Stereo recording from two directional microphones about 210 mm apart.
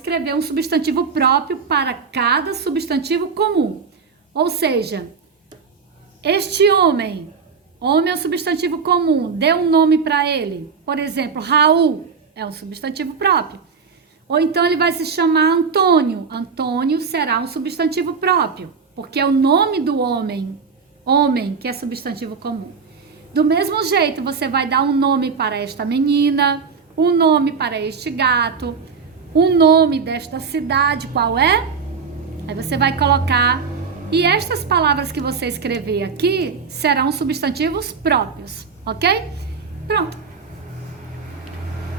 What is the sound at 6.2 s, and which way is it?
A woman's voice, 50° right (ahead or behind).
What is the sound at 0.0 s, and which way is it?
A woman's voice, 50° right (ahead or behind).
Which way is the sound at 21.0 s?
50° right (ahead or behind).